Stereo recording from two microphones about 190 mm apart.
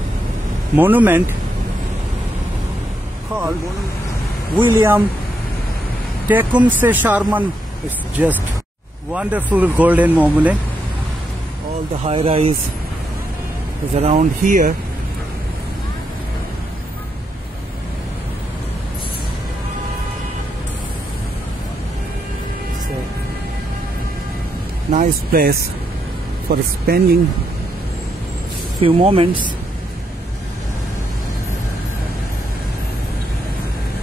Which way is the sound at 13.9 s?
35° right (ahead or behind).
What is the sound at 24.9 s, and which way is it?
Speech, 45° right (ahead or behind).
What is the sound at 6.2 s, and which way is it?
Speech, 10° right (ahead or behind).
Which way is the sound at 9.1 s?
5° right (ahead or behind).